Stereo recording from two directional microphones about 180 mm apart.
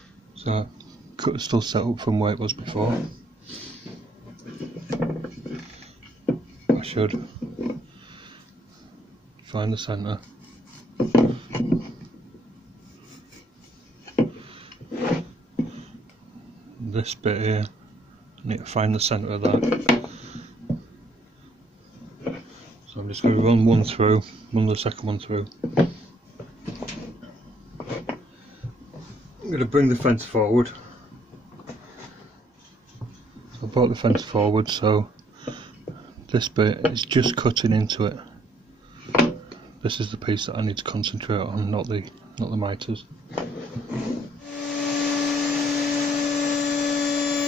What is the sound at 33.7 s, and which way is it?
Speech, 25° right (ahead or behind).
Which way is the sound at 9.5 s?
25° right (ahead or behind).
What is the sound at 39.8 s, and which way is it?
Speech, 25° right (ahead or behind).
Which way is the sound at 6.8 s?
30° right (ahead or behind).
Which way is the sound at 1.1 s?
25° right (ahead or behind).